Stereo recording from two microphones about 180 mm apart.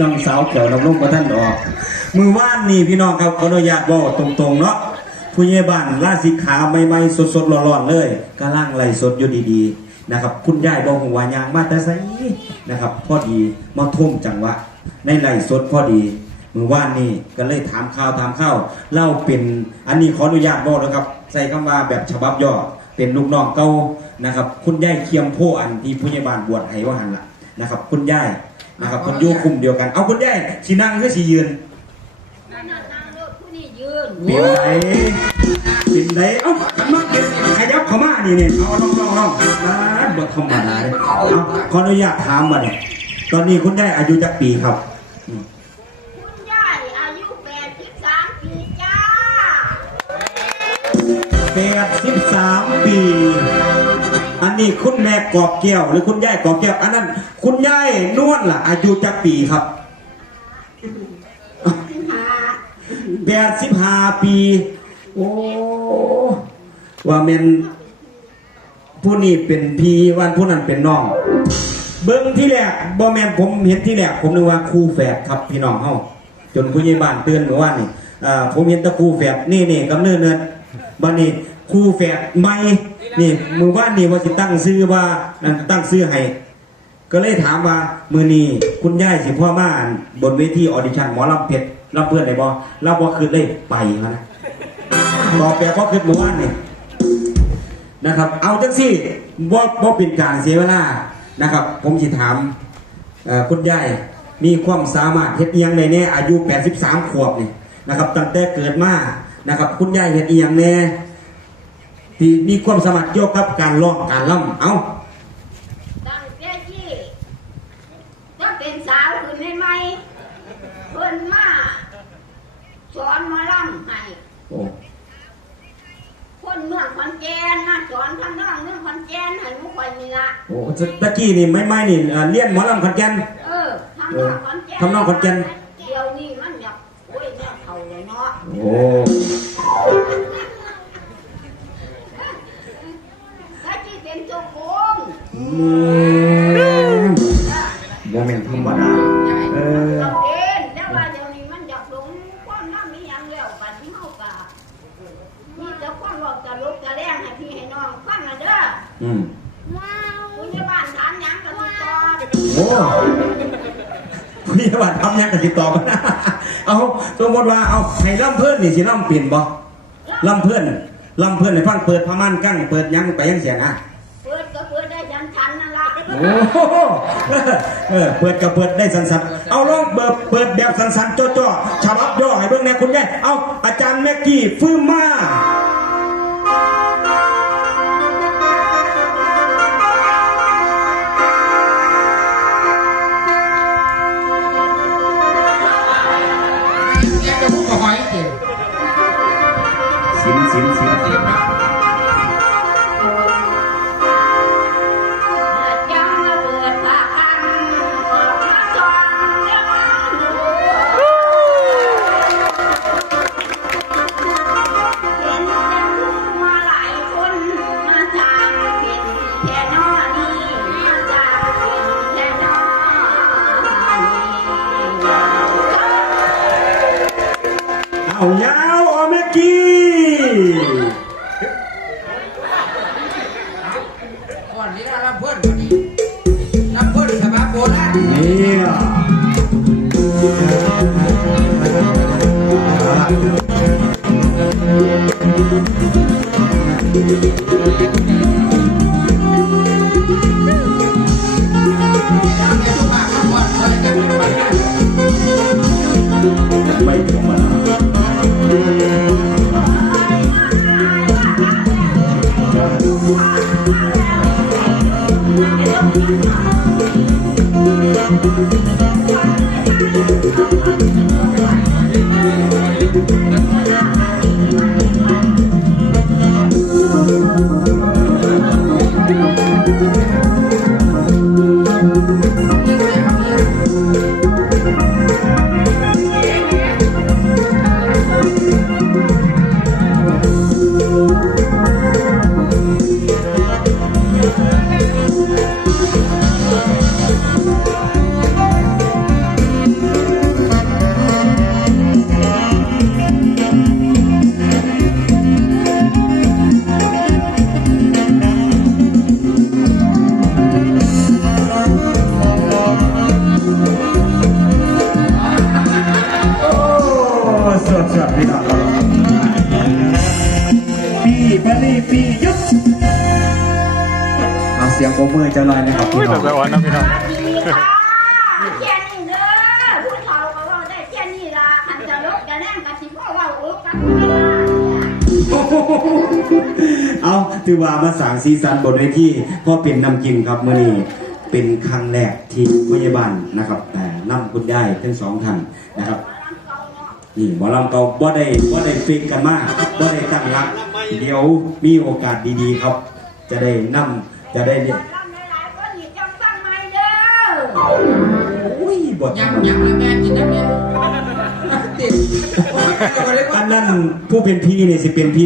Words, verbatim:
น้องสาวแก้วน้ำลูกมาท่านออกมือว่านนี่พี่น้องครับขออนุญาตบอกตรงๆเนาะผู้ใหญ่บ้านราศีขาใหม่ๆสดๆร้อนๆเลยกำลังไล่สดอยู่ดีๆนะครับคุณยายบอกหัวยางมาแต่ไซนะครับพอดีมาทุ่มจังหวะในไล่สดพอดีมือว่านนี่ก็เลยถามข่าวถามข้าวเล่าเป็นอันนี้ขออนุญาตบอกนะครับใส่คำว่าแบบฉบับย่อเป็นลูกน้องเก่านะครับคุณยายเคียมโพอันที่ผู้ใหญ่บ้านบวชให้ว่าหันละนะครับคุณยายนะครับคนโยคุมเดียวกันเอาคุณยายชีนั่งก็ชียืนเป็นไรเป็นไรเอ้าขันมากเลยขยับเข้ามานี่เนี่ยเอาลองลองลองนะบทธรรมดาเลยเอาขออนุญาตถามมาเนี่ยตอนนี้คุณยายอายุจักปีครับคุณยายอายุแปดสิบสามปีจ้าแปดสิบสามปีอันนี้คุณแม่กอบแก้วหรือคุณยายกอบแก้วอันนั้นคุณยายนวลล่ะอายุจักปีครับแปดสิบห้าปีโอ้ว่าเมนผู้นี้เป็นพี่วันผู้นั้นเป็นน้องเบิ้งที่แรกบอแมนผมเห็นที่แรกผมนึกว่าคู่แฝดครับพี่น้องเฮาจนผู้ใหญ่บ้านเตือนเมื่อวานนี่ผมเห็นตะคู่แฝดนี่นี่กำเนิดเนินบ้านนี้คู่แฝดใหม่นี่มือบ้านนี่ว่าจะตั้งชื่อว่าตั้งชื่อให้ก็เลยถามว่ามือนี้คุณย่ายสิพ่อบ้านบนเวทีออดิชั่นหมอลำเพชรรับเพื่อนได้บ่รับว่าคืนเลยไปนะต่อแปลว่าคืนเมื่อวานนี่นะครับเอาจังสิว่าว่าเป็นการเสียเวลานะครับผมจะถามคุณย่ายมีความสามารถเฮ็ดเอียงในแน่อายุแปดสิบสามขวบนี่นะครับตั้งแต่เกิดมานะครับคุณย่ายเฮ็ดเอียงแน่ที่มีความสามารถเกี่ยวกับการร้องการล่ำเอาตั้งแต่ที่ถ้าเป็นสาวคือไม่ไม่เพิ่นมาสอนมาล่ำให้คนเมืองขอนแก่นนะสอนทำนองเมืองขอนแก่นให้มุกไปนี่ละโอ้ตะกี้นี่ไม่ไม่นี่เลี้ยนหมอลำขอนแก่นเออทำนองขอนแก่นทำนองขอนแก่นเดี๋ยวนี้มันแบบโอ้ยเนี่ยเขาเลยเนาะโอ้ตะกี้เป็นโจโกงอืมโมเมนต์ธรรมดาเออแล้วว่าเดี๋ยวนี้มันอยากหลงความน้ำมีอย่างแล้วบัดนี้เฮากะนี่จะความบอกจะลุกจะแรงให้พี่ให้น้องฟังนะเด้ออืมว้าวคุณยายบ้านถามยังกันติดต่อโอ้คุณยายบ้านถามยังกันติดต่อมาเอาสมมติว่าเอาให้ล่ำเพื่อนนี่สิล่ำเปลี่ยนบ่ล่ำเพื่อนล่ำเพื่อนให้ฟังเปิดพม่านกั้งเปิดยังไปยังเสียงนะเปิดก็เปิดได้ยันชันนั่นละโอ้เออเปิดก็เปิดได้สั้นๆเอาลองเปิดเปิดแบบสั้นๆจ่อๆฉบับย่อให้เบิ่งแน่คุณยายเอาอาจารย์แม็กกี้ฟื้นมาแกจะพูดกับหอยเก่ง สินสินสินสินครับเอายาวเอาเมื่อกี้ก่อนนี้เราลำเพื่อนลำเพื่อนสบายโบราณเนี่ยไม่ธรรมดาเสียงโอเวอร์จะลอยนะครับพี่น้องแต่ว่านะพี่น้องเจ้านี่เด้อผู้เฒ่าก็ว่าได้เจ้านี่ล่ะคันจะลดจะแน่งกะสิพ่อว่าลดกันเอาถือว่ามาสร้างซีซันบนเวทีพอเป็นน้ำกินครับมื้อนี้เป็นครั้งแรกที่พยาบาลนะครับแต่นำคุณได้ทั้งสองท่านนะครับนี่หมอลำเก่าบ่ได้บ่ได้ฟิกกันมากบ่ได้ตั้งรักเดี๋ยวมีโอกาสดีๆครับจะได้นำจะได้เนี่ยอุ้ยบทยังยังแล้วแม่กินน้ำเนี่ยอันนั้นผู้เป็นพี่เนี่ยสิเป็นพี่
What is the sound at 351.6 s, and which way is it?
Speech, 30° right (ahead or behind).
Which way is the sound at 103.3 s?
30° right (ahead or behind).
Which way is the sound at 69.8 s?
30° right (ahead or behind).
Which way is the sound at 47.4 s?
30° right (ahead or behind).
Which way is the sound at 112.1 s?
30° right (ahead or behind).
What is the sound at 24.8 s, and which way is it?
Speech, 30° right (ahead or behind).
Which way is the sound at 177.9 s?
30° right (ahead or behind).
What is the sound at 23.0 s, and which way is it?
Speech, 30° right (ahead or behind).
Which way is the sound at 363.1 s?
30° right (ahead or behind).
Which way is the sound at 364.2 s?
30° right (ahead or behind).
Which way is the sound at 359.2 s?
30° right (ahead or behind).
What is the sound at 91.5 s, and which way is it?
A man's voice, 30° right (ahead or behind).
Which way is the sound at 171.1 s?
30° right (ahead or behind).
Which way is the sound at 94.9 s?
30° right (ahead or behind).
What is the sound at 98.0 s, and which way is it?
A man's voice, 30° right (ahead or behind).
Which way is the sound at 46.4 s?
30° right (ahead or behind).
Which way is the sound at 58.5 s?
30° right (ahead or behind).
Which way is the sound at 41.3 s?
30° right (ahead or behind).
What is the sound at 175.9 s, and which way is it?
Snicker, 70° right (ahead or behind).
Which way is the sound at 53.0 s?
30° right (ahead or behind).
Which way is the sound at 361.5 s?
30° right (ahead or behind).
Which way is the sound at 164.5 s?
30° right (ahead or behind).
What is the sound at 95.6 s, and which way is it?
A man's voice, 30° right (ahead or behind).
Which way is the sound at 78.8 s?
30° right (ahead or behind).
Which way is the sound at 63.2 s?
30° right (ahead or behind).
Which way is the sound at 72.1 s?
30° right (ahead or behind).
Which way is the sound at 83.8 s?
30° right (ahead or behind).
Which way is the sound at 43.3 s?
30° right (ahead or behind).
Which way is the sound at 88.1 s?
30° right (ahead or behind).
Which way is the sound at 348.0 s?
30° right (ahead or behind).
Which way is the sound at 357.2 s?
30° right (ahead or behind).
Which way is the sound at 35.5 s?
30° right (ahead or behind).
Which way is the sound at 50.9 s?
30° right (ahead or behind).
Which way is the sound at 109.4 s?
30° right (ahead or behind).